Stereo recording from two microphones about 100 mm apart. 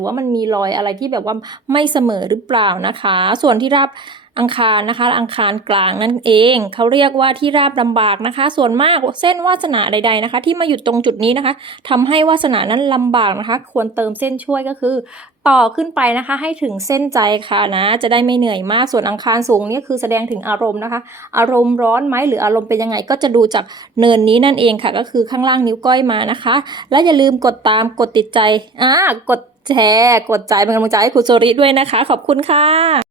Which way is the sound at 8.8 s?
70° right (ahead or behind).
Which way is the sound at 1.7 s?
50° right (ahead or behind).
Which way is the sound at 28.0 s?
50° right (ahead or behind).